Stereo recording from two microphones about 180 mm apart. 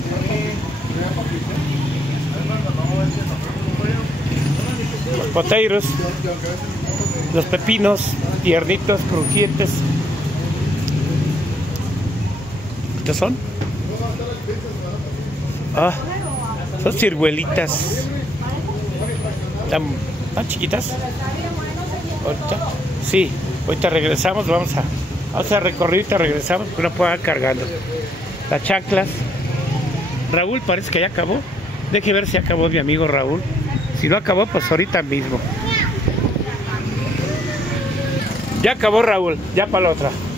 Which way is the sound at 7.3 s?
5° right (ahead or behind).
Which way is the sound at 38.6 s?
5° left (ahead or behind).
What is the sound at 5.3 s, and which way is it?
Speech, 10° right (ahead or behind).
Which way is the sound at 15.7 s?
10° left (ahead or behind).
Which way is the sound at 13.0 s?
5° left (ahead or behind).